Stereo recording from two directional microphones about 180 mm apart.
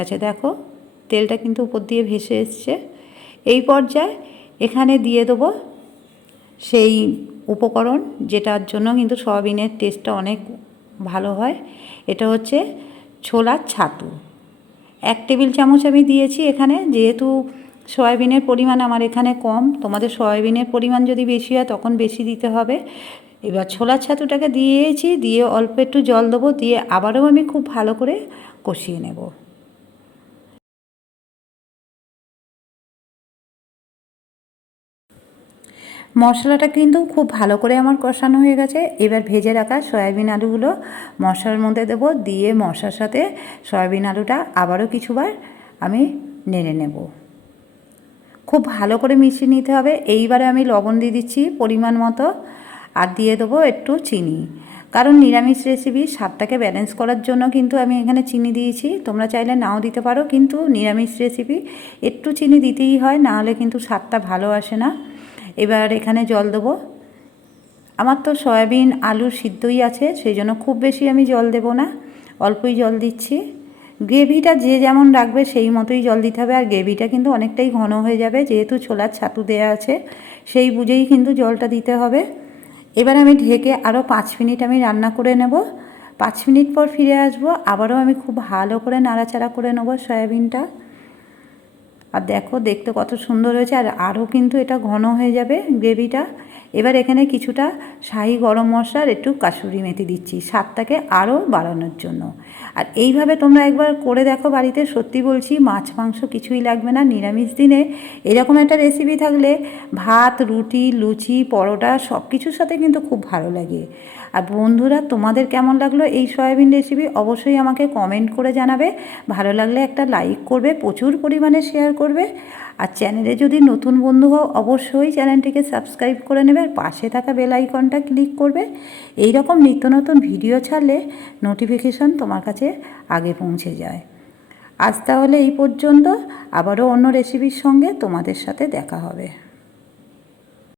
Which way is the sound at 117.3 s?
15° left (ahead or behind).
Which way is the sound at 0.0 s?
5° left (ahead or behind).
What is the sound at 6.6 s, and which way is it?
A woman's voice, 20° left (ahead or behind).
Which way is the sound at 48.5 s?
15° left (ahead or behind).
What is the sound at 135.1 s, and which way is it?
A woman's voice, 20° left (ahead or behind).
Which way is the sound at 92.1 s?
15° left (ahead or behind).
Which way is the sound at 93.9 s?
15° left (ahead or behind).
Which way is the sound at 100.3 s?
15° left (ahead or behind).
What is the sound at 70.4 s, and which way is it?
A woman's voice, 10° left (ahead or behind).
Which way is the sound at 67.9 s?
10° left (ahead or behind).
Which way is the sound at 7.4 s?
5° left (ahead or behind).